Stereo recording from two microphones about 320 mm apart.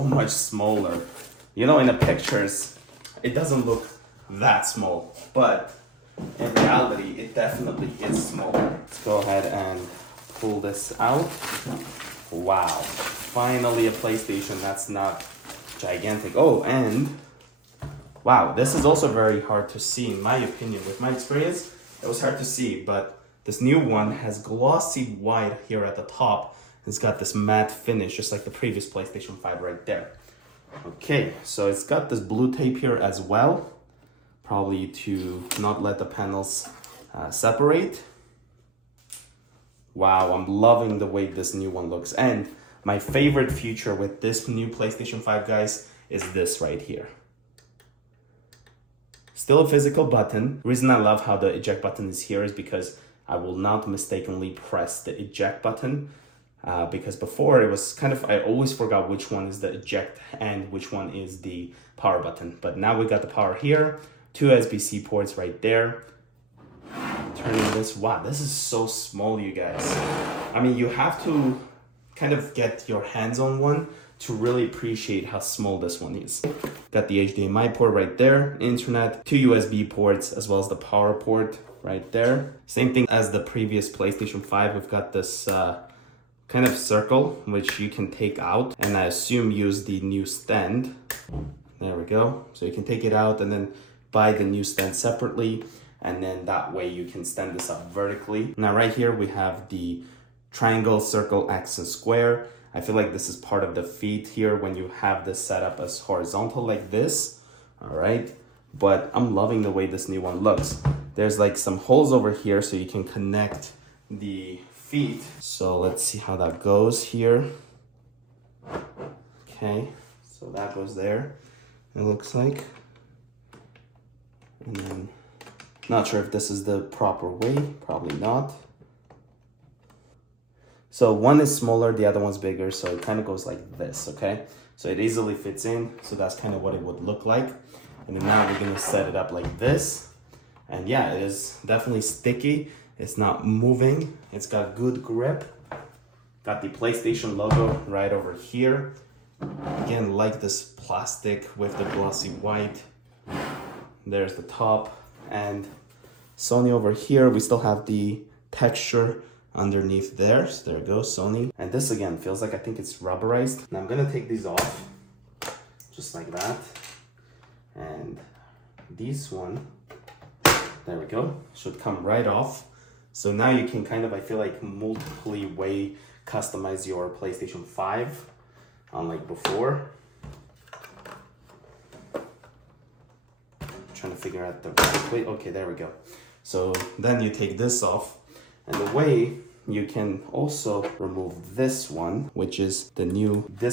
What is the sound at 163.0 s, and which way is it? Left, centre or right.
Speech, centre.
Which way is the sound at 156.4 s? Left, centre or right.
Centre.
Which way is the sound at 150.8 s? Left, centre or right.
Right.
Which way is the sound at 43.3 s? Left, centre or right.
Centre.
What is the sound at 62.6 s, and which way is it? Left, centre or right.
Speech, right.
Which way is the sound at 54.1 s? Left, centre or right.
Right.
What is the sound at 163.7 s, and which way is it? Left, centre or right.
Speech, centre.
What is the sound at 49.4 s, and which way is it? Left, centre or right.
Speech, right.